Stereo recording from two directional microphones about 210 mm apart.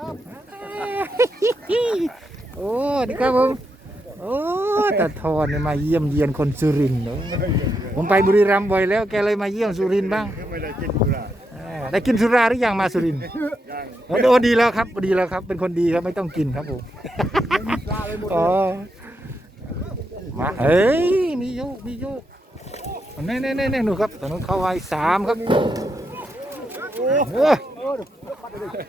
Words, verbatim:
โอ้ดีครับผมโอ้ตาทอนเนี่ยมาเยี่ยมเยียนคนสุรินทร์เนาะผมไปบุรีรัมย์บ่อยแล้วแกเลยมาเยี่ยมสุรินทร์บ้างได้กินสุราหรือยังมาสุรินทร์โอ้ดีแล้วครับดีแล้วครับเป็นคนดีครับไม่ต้องกินครับผมอ๋อมาเฮ้ยมีโยกมีโยกแน่แน่แน่แน่หนูครับตอนนั้นเข้าไว้สามครับ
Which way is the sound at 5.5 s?
5° right (ahead or behind).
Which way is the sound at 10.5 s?
45° right (ahead or behind).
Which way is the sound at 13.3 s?
10° left (ahead or behind).